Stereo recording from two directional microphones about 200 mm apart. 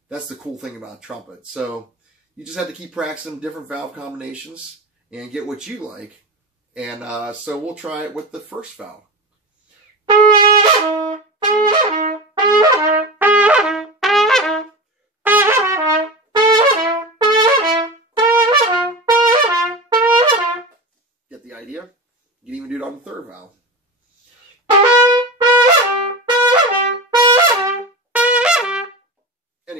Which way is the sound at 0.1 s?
5° right (ahead or behind).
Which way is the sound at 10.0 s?
20° right (ahead or behind).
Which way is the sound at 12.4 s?
20° right (ahead or behind).